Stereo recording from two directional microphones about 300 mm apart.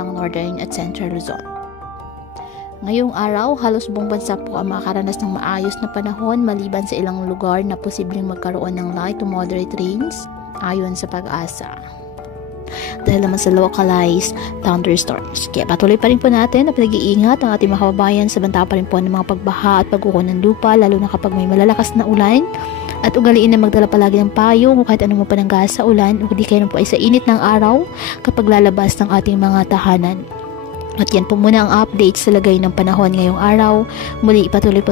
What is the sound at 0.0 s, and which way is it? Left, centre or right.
Speech, left.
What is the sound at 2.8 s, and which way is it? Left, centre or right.
Speech, left.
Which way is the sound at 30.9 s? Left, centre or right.
Left.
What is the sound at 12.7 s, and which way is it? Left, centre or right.
Speech, left.